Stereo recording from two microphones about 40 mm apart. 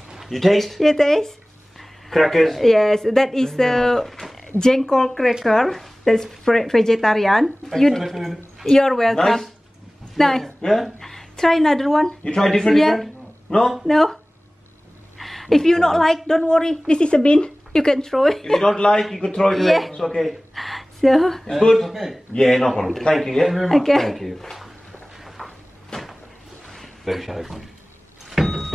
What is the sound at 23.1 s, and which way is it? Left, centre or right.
Speech, centre.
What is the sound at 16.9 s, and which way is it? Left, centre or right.
Speech, left.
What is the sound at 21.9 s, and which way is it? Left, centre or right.
A man's voice, centre.